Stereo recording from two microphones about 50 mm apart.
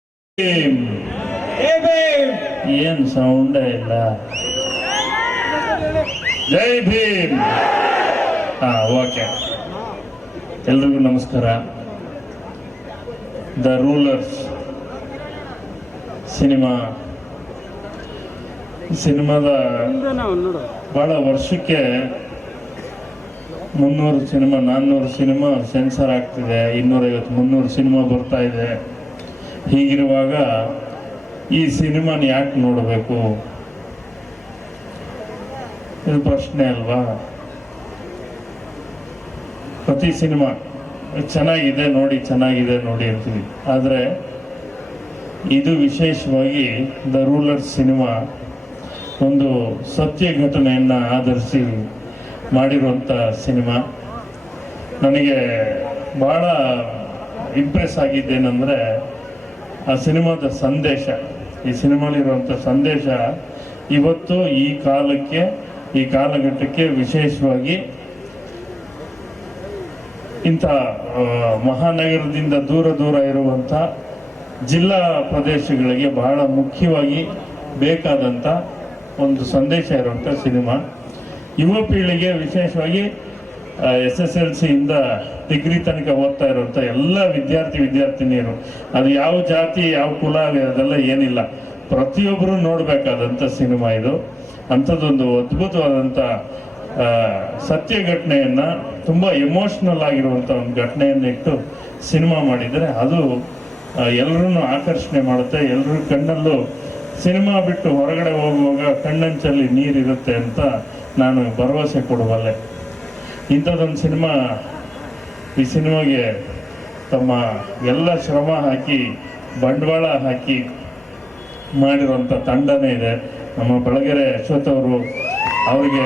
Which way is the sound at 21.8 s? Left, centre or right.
Centre.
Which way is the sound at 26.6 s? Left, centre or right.
Left.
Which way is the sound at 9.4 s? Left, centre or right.
Left.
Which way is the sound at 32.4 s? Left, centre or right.
Centre.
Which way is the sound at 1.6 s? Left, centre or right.
Left.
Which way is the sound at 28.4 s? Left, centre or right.
Centre.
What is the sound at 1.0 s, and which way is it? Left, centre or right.
A man's voice, centre.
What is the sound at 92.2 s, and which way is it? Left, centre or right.
A man's voice, centre.